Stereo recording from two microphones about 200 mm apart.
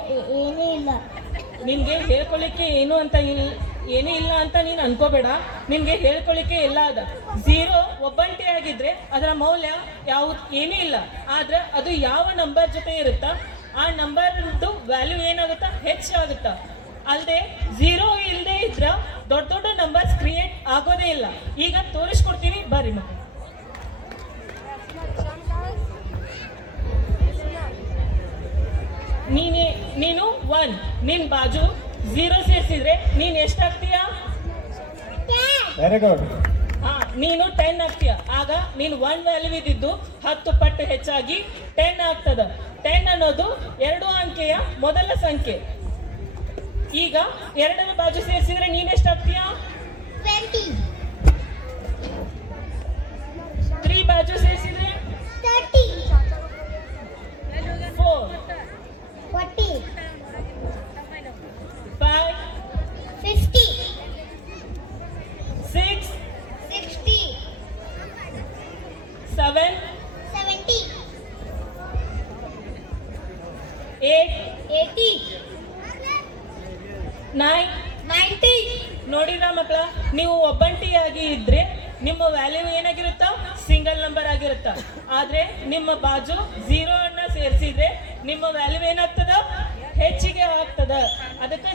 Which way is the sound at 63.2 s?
50° left (ahead or behind).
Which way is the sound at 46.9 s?
45° left (ahead or behind).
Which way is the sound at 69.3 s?
55° left (ahead or behind).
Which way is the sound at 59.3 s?
45° left (ahead or behind).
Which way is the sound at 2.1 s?
55° left (ahead or behind).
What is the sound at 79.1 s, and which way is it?
A woman's voice, 60° left (ahead or behind).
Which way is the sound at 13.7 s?
60° left (ahead or behind).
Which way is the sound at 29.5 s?
60° left (ahead or behind).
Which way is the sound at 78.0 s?
55° left (ahead or behind).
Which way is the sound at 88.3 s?
55° left (ahead or behind).